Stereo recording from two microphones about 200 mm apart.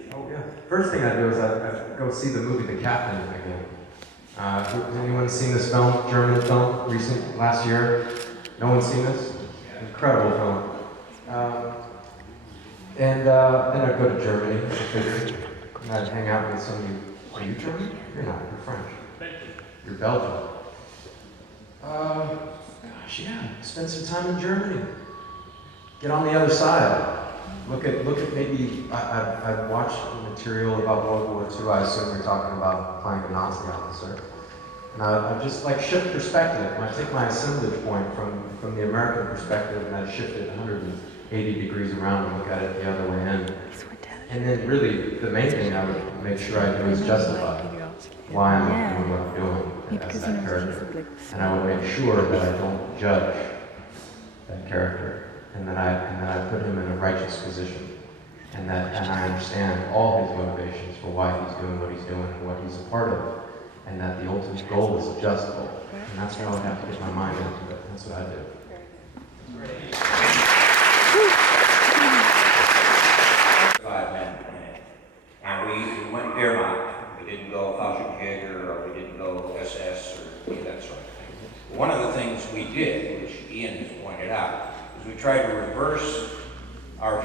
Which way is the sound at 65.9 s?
10° left (ahead or behind).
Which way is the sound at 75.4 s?
10° left (ahead or behind).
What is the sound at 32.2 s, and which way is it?
A man's voice, 25° left (ahead or behind).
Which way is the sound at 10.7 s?
20° left (ahead or behind).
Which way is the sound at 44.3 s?
10° left (ahead or behind).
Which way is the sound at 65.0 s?
5° left (ahead or behind).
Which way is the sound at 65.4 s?
25° left (ahead or behind).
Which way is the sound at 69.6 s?
10° left (ahead or behind).